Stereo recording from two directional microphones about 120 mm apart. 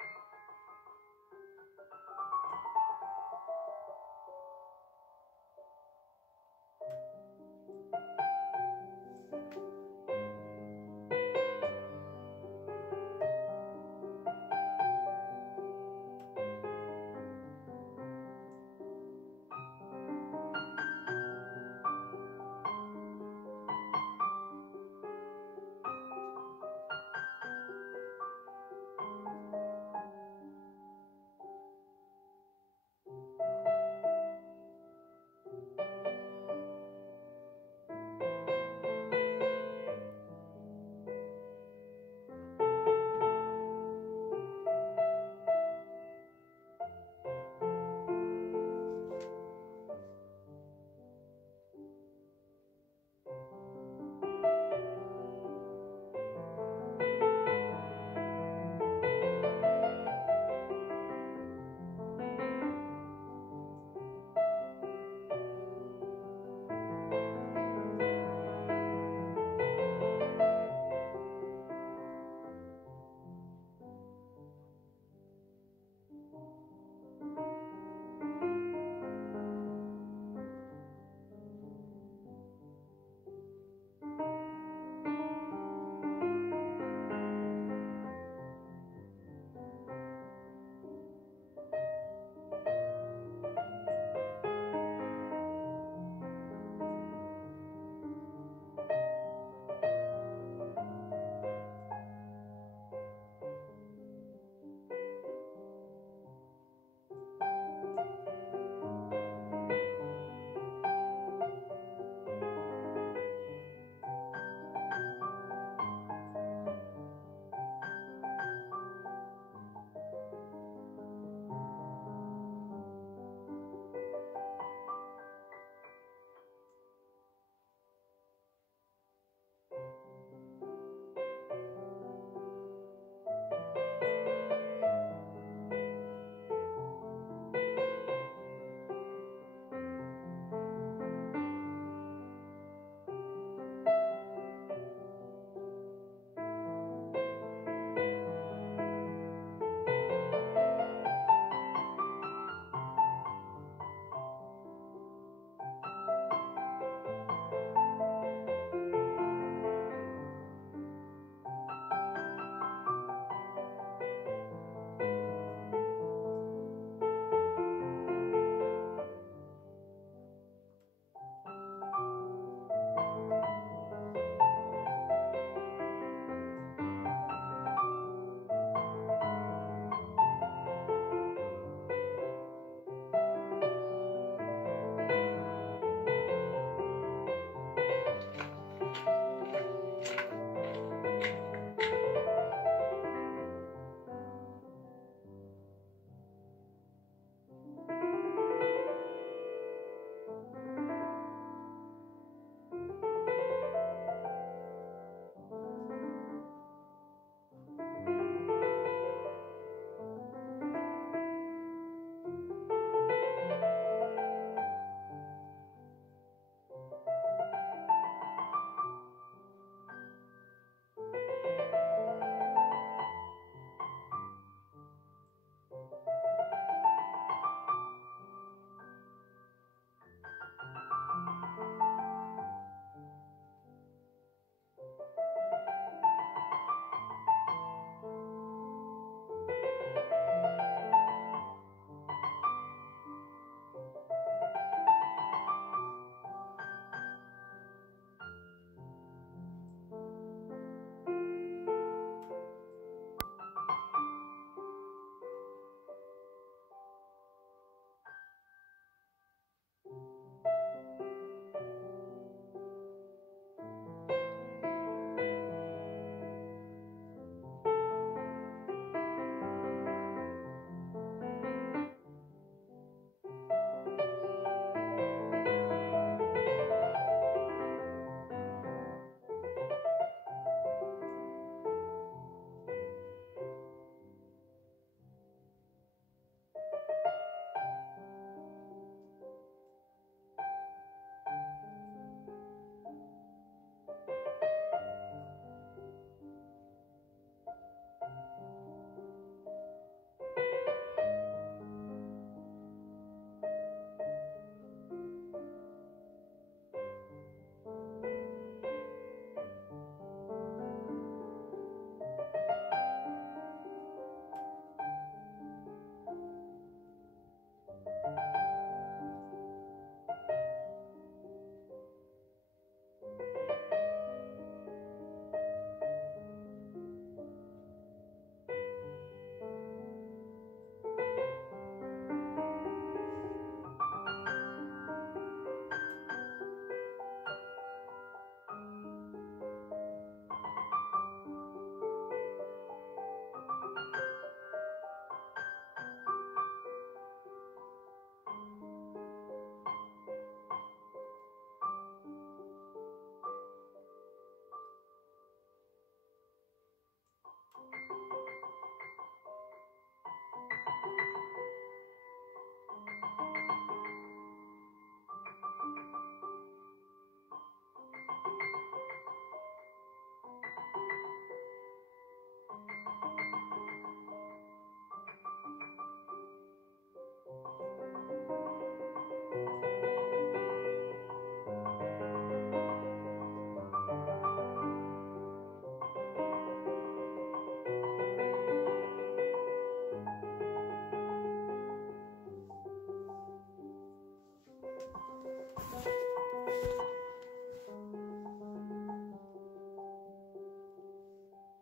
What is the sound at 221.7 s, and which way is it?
Music, 25° right (ahead or behind).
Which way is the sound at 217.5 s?
30° right (ahead or behind).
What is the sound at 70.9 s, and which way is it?
Music, 15° right (ahead or behind).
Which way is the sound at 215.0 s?
40° right (ahead or behind).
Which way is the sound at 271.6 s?
15° right (ahead or behind).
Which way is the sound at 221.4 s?
15° right (ahead or behind).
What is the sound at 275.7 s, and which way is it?
Music, 35° right (ahead or behind).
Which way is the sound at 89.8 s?
15° right (ahead or behind).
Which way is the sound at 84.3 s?
35° right (ahead or behind).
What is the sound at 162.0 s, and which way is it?
Music, 30° right (ahead or behind).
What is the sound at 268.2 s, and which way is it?
Music, 15° right (ahead or behind).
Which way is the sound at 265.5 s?
40° left (ahead or behind).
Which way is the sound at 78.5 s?
15° right (ahead or behind).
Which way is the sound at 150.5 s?
25° right (ahead or behind).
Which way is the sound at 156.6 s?
25° right (ahead or behind).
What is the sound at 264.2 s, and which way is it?
Music, 10° right (ahead or behind).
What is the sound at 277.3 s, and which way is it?
Music, 20° right (ahead or behind).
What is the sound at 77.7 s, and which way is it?
Music, 30° right (ahead or behind).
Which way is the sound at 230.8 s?
25° right (ahead or behind).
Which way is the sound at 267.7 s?
25° right (ahead or behind).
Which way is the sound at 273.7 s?
25° right (ahead or behind).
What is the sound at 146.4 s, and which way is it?
Music, 25° right (ahead or behind).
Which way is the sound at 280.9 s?
20° right (ahead or behind).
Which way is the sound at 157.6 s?
15° right (ahead or behind).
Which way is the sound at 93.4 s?
30° right (ahead or behind).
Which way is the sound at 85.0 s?
25° right (ahead or behind).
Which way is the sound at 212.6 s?
25° right (ahead or behind).